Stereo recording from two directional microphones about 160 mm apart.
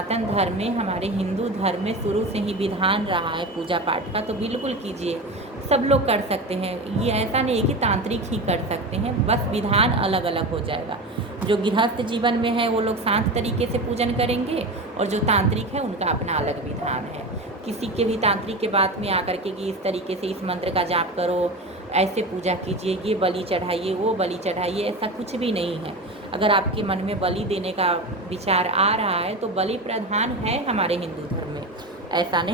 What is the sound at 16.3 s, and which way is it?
Vehicle, 45° right (ahead or behind).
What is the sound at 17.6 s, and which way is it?
Speech, 40° right (ahead or behind).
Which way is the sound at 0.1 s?
40° right (ahead or behind).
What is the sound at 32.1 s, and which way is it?
A woman's voice, 30° right (ahead or behind).